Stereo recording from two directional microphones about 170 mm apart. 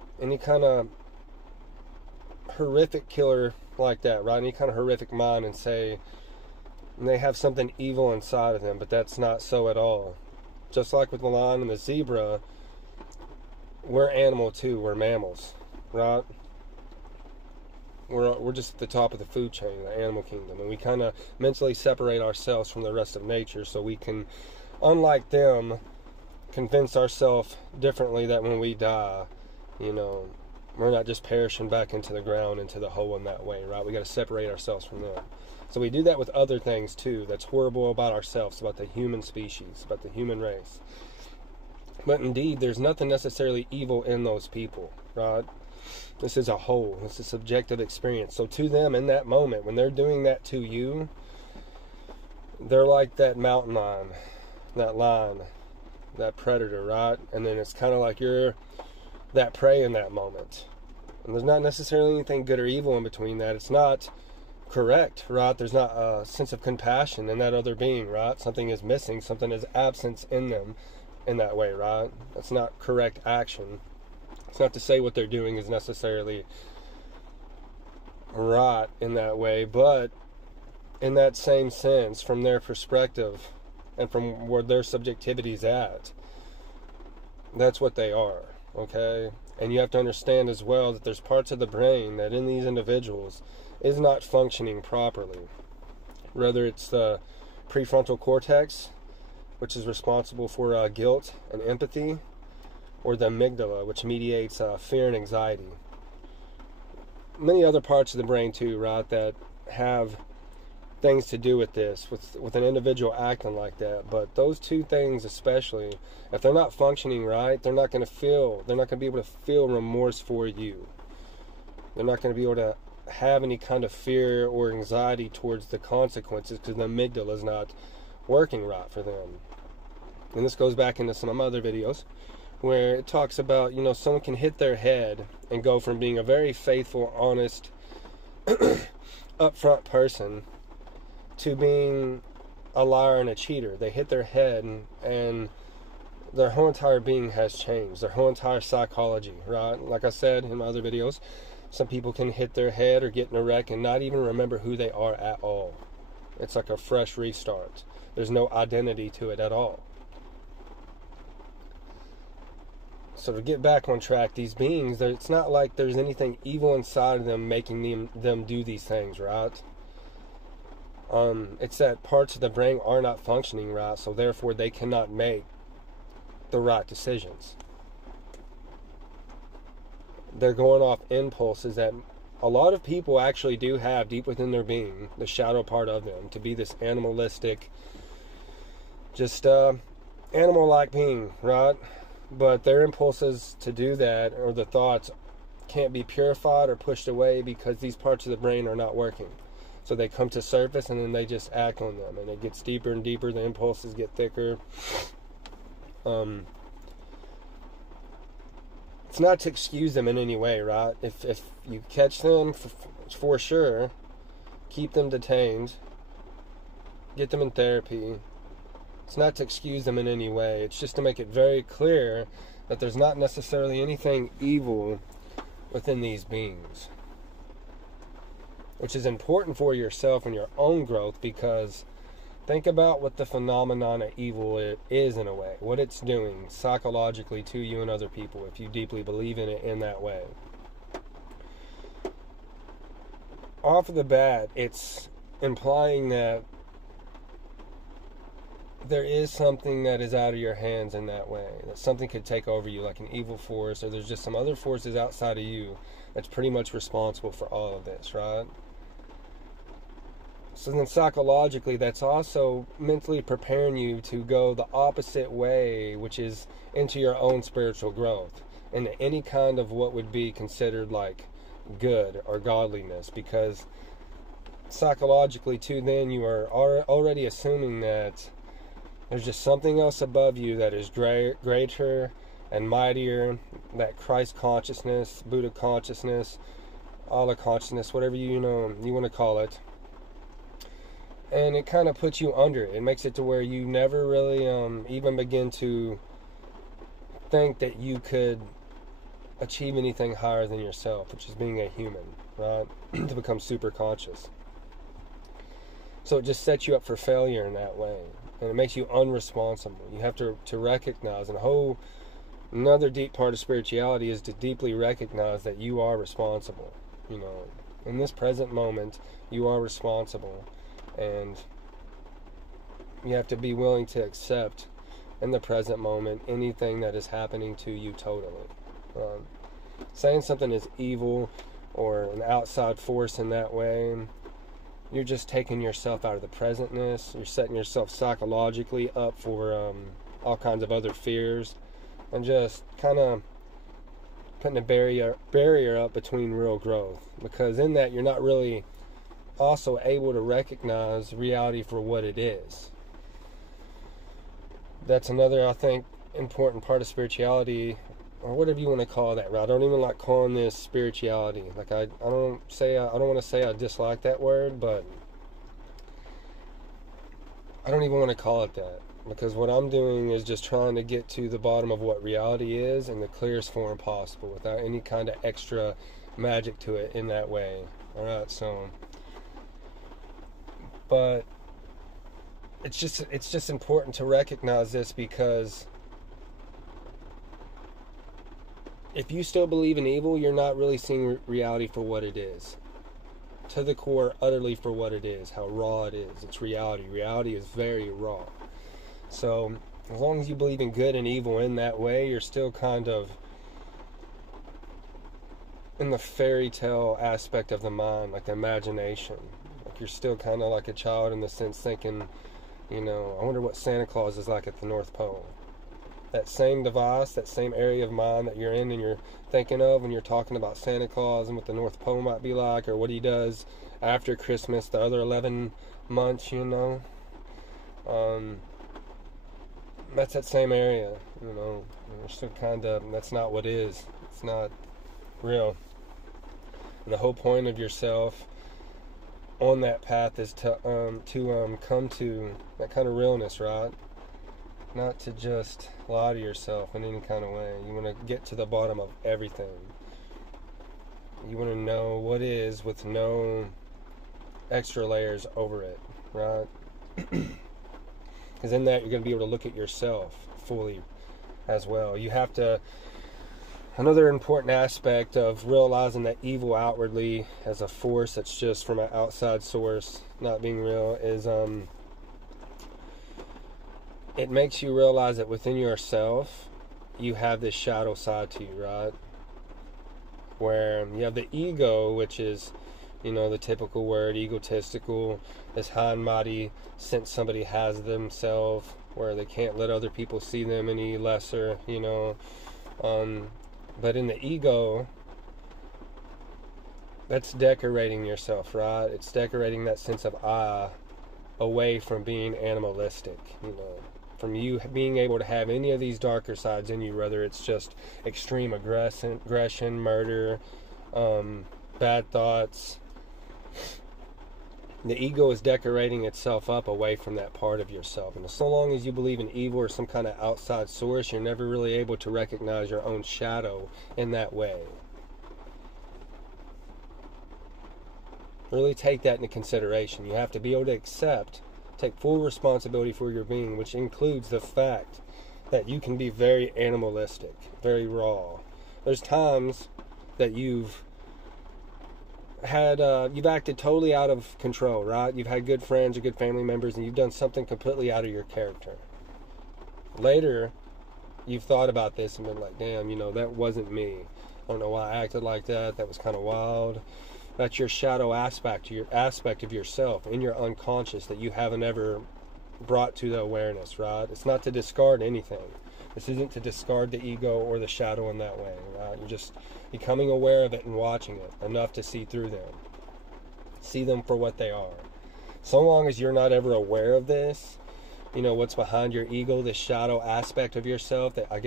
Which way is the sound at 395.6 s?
40° right (ahead or behind).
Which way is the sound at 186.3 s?
40° right (ahead or behind).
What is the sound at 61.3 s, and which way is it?
Speech, 45° right (ahead or behind).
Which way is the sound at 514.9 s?
40° right (ahead or behind).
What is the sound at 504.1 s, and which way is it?
Speech, 40° right (ahead or behind).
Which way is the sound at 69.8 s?
45° right (ahead or behind).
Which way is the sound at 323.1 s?
40° right (ahead or behind).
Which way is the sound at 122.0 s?
45° right (ahead or behind).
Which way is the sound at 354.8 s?
40° right (ahead or behind).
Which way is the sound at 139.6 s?
40° right (ahead or behind).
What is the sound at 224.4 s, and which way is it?
Speech, 20° right (ahead or behind).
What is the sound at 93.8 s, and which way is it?
Speech, 40° right (ahead or behind).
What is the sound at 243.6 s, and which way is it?
Speech, 40° right (ahead or behind).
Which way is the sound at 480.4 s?
40° right (ahead or behind).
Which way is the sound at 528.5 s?
35° right (ahead or behind).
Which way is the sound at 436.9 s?
45° right (ahead or behind).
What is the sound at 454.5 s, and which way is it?
Speech, 40° right (ahead or behind).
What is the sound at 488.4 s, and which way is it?
Speech, 40° right (ahead or behind).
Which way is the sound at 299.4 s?
35° right (ahead or behind).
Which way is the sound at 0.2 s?
45° right (ahead or behind).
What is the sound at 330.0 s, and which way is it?
Speech, 40° right (ahead or behind).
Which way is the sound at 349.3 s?
40° right (ahead or behind).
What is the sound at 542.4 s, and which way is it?
Speech, 40° right (ahead or behind).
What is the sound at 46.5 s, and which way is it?
Speech, 40° right (ahead or behind).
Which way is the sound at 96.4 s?
45° right (ahead or behind).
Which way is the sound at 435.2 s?
45° right (ahead or behind).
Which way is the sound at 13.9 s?
45° right (ahead or behind).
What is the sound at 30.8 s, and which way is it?
Speech, 45° right (ahead or behind).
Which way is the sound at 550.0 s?
40° right (ahead or behind).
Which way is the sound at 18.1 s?
45° right (ahead or behind).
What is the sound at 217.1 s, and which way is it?
Speech, 40° right (ahead or behind).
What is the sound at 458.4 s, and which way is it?
Speech, 40° right (ahead or behind).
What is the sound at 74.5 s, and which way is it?
Speech, 50° right (ahead or behind).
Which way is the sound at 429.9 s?
40° right (ahead or behind).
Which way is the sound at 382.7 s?
40° right (ahead or behind).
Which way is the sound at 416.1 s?
40° right (ahead or behind).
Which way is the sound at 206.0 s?
40° right (ahead or behind).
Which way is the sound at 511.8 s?
40° right (ahead or behind).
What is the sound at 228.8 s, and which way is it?
Speech, 40° right (ahead or behind).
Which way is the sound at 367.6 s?
35° right (ahead or behind).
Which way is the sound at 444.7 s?
40° right (ahead or behind).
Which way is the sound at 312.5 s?
35° right (ahead or behind).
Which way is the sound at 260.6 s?
35° right (ahead or behind).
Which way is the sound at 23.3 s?
45° right (ahead or behind).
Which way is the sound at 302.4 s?
40° right (ahead or behind).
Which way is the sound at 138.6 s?
40° right (ahead or behind).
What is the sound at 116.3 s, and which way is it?
Speech, 40° right (ahead or behind).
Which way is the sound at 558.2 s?
35° right (ahead or behind).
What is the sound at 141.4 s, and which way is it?
Speech, 45° right (ahead or behind).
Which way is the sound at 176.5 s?
45° right (ahead or behind).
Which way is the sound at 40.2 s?
45° right (ahead or behind).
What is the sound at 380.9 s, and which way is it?
Speech, 40° right (ahead or behind).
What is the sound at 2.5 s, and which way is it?
Speech, 45° right (ahead or behind).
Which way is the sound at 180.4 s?
40° right (ahead or behind).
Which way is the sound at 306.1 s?
40° right (ahead or behind).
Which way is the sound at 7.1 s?
40° right (ahead or behind).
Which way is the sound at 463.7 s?
15° right (ahead or behind).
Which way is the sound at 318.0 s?
35° right (ahead or behind).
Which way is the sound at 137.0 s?
55° right (ahead or behind).